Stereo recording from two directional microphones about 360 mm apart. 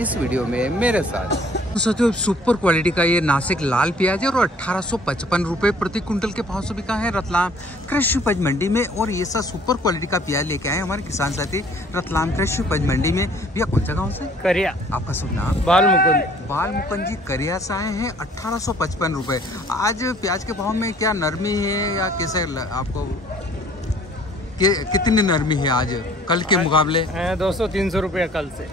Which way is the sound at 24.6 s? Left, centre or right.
Centre.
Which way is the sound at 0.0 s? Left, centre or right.
Centre.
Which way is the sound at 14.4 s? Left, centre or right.
Centre.